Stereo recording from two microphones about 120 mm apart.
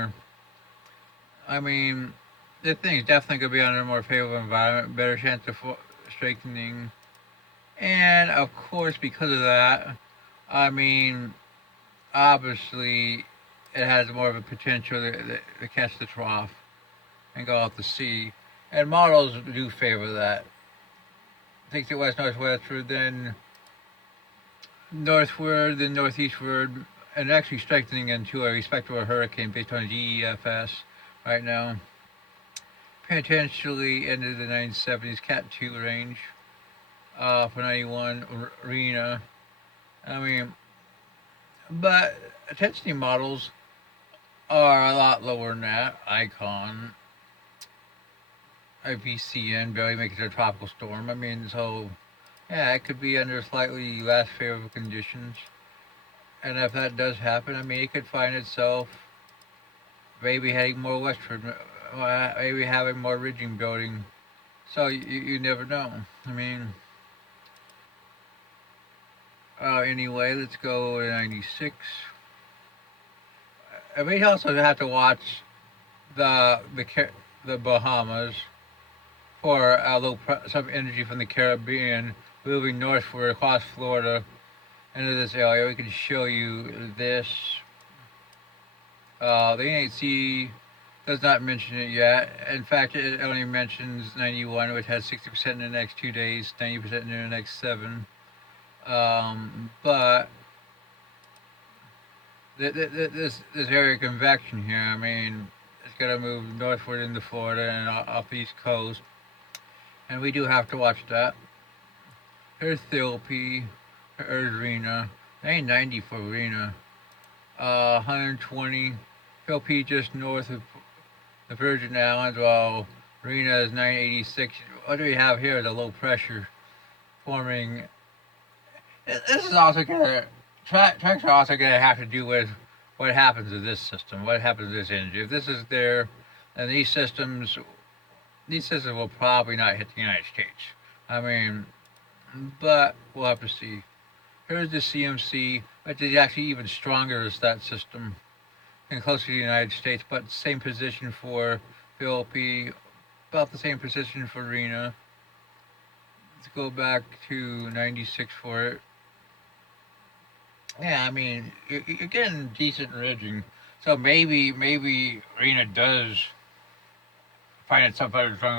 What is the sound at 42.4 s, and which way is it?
Speech, 30° right (ahead or behind).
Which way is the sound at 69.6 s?
30° right (ahead or behind).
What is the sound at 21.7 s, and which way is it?
Speech, 30° right (ahead or behind).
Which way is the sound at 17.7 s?
25° right (ahead or behind).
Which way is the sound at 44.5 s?
30° right (ahead or behind).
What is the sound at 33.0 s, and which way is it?
Speech, 35° right (ahead or behind).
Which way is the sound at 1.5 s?
35° right (ahead or behind).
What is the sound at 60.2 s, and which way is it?
Speech, 30° right (ahead or behind).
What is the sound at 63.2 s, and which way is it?
A man's voice, 25° right (ahead or behind).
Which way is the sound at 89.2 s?
30° right (ahead or behind).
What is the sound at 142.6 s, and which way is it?
A man's voice, 30° right (ahead or behind).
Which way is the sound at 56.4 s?
30° right (ahead or behind).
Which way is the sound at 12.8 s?
30° right (ahead or behind).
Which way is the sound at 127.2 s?
25° right (ahead or behind).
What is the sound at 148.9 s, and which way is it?
Speech, 30° right (ahead or behind).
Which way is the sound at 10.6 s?
35° right (ahead or behind).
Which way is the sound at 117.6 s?
35° right (ahead or behind).